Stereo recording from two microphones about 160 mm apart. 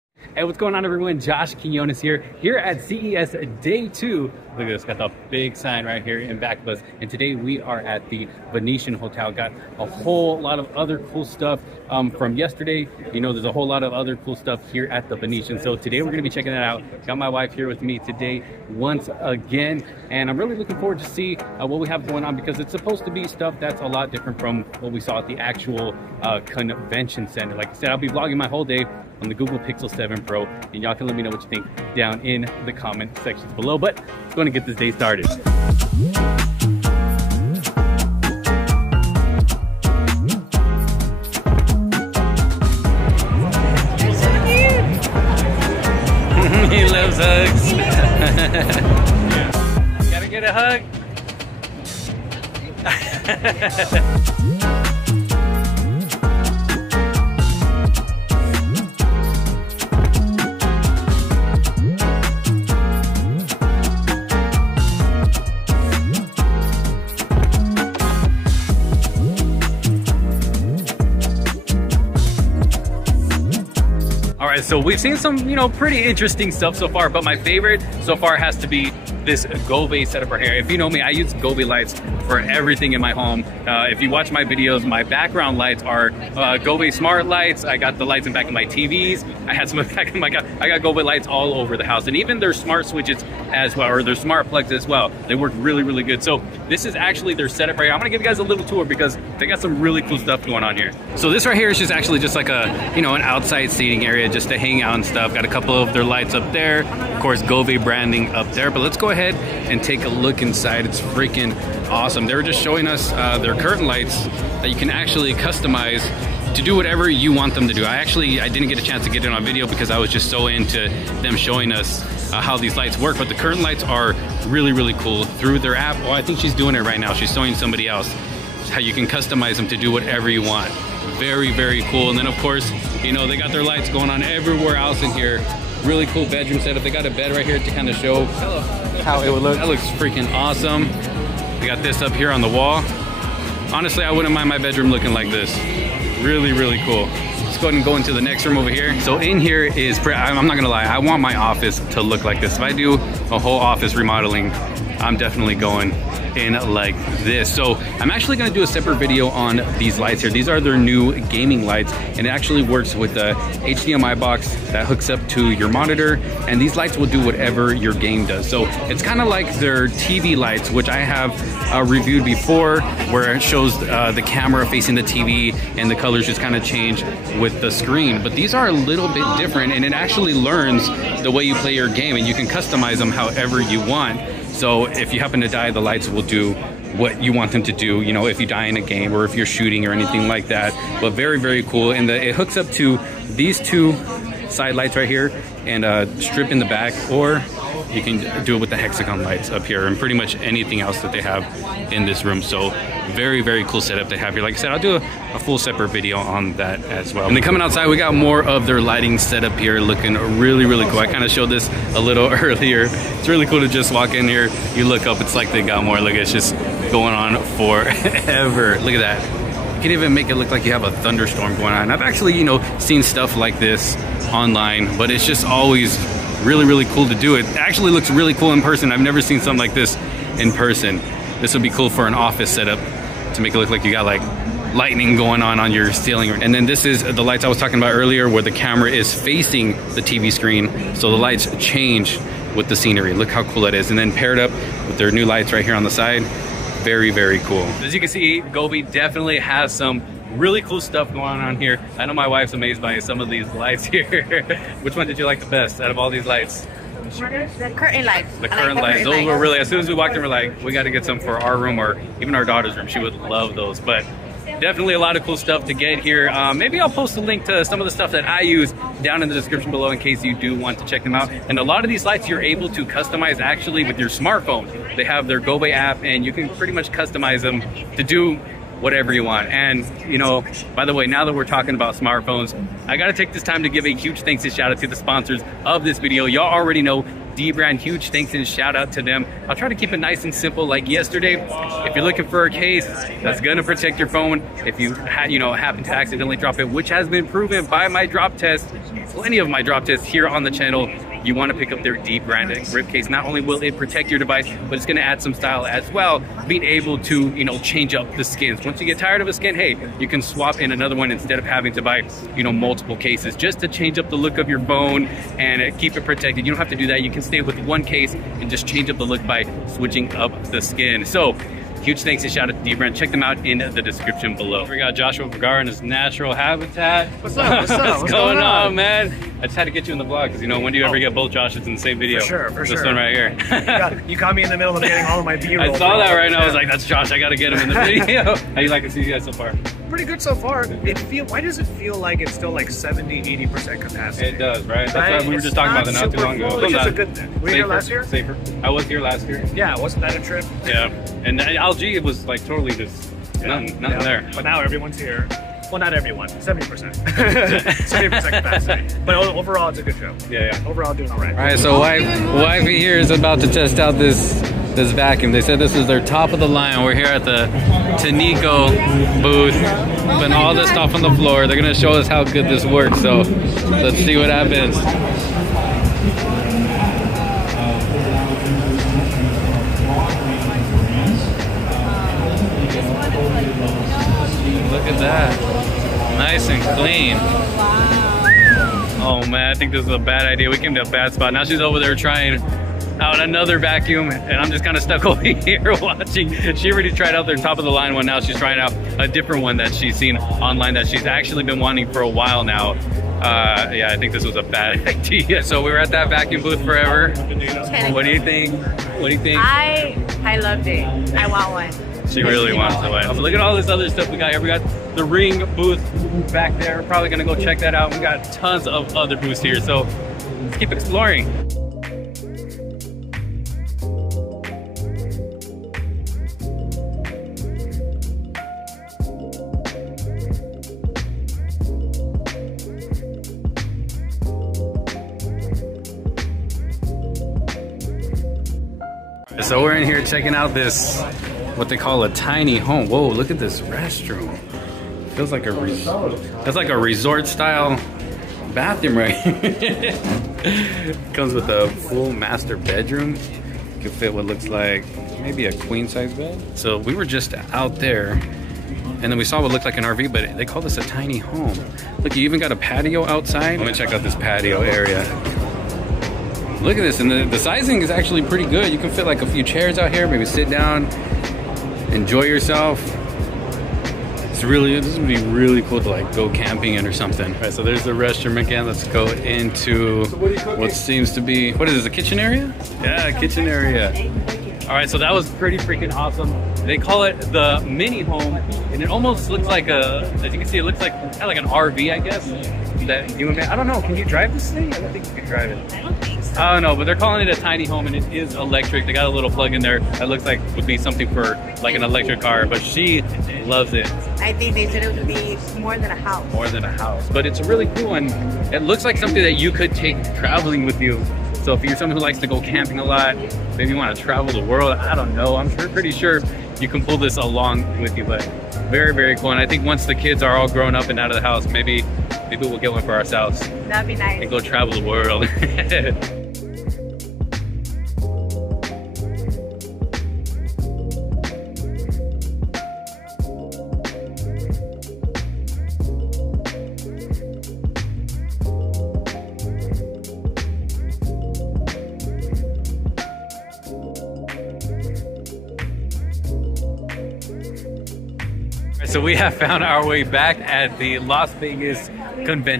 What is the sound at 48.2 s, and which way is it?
Speech, 20° left (ahead or behind).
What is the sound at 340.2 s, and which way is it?
Speech, 20° right (ahead or behind).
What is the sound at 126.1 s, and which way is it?
Speech, 35° left (ahead or behind).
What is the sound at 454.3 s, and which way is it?
Speech, 15° left (ahead or behind).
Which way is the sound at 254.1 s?
Centre (ahead or behind).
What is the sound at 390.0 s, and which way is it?
Speech, 5° right (ahead or behind).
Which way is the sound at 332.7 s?
5° left (ahead or behind).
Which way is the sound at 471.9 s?
20° left (ahead or behind).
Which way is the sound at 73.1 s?
Centre (ahead or behind).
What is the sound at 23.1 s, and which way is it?
Speech, 20° right (ahead or behind).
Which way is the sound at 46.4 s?
10° right (ahead or behind).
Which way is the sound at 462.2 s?
5° left (ahead or behind).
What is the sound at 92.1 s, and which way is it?
Speech, 5° right (ahead or behind).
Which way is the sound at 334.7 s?
5° left (ahead or behind).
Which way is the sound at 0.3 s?
15° right (ahead or behind).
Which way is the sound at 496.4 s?
5° right (ahead or behind).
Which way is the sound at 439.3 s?
15° left (ahead or behind).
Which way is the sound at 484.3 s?
Centre (ahead or behind).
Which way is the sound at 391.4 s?
Centre (ahead or behind).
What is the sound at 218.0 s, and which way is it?
Speech, 15° left (ahead or behind).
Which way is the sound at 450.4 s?
30° left (ahead or behind).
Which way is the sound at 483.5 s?
20° left (ahead or behind).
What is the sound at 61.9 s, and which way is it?
Music, centre (ahead or behind).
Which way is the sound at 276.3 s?
10° right (ahead or behind).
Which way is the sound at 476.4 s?
5° left (ahead or behind).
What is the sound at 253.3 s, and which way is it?
Speech, 10° left (ahead or behind).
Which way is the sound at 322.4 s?
5° right (ahead or behind).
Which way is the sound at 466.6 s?
10° left (ahead or behind).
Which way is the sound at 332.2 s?
20° right (ahead or behind).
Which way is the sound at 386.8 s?
Centre (ahead or behind).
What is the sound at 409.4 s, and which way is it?
Speech, 10° right (ahead or behind).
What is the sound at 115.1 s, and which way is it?
Speech, 5° left (ahead or behind).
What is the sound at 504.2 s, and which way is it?
Music, 20° right (ahead or behind).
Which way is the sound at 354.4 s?
20° right (ahead or behind).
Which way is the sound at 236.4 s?
10° left (ahead or behind).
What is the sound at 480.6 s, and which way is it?
Speech, 20° left (ahead or behind).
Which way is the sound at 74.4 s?
10° right (ahead or behind).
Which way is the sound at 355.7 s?
25° right (ahead or behind).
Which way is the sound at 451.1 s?
15° left (ahead or behind).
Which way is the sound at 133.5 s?
50° right (ahead or behind).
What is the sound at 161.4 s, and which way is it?
Speech, 10° left (ahead or behind).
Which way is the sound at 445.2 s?
15° left (ahead or behind).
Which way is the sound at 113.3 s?
10° left (ahead or behind).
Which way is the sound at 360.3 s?
Centre (ahead or behind).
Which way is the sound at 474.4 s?
5° left (ahead or behind).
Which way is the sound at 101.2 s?
5° left (ahead or behind).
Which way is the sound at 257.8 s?
30° right (ahead or behind).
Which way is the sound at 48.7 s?
Centre (ahead or behind).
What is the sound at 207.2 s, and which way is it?
Speech, 5° left (ahead or behind).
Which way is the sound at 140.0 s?
5° right (ahead or behind).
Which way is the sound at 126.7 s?
15° left (ahead or behind).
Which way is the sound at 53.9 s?
Centre (ahead or behind).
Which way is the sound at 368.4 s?
5° right (ahead or behind).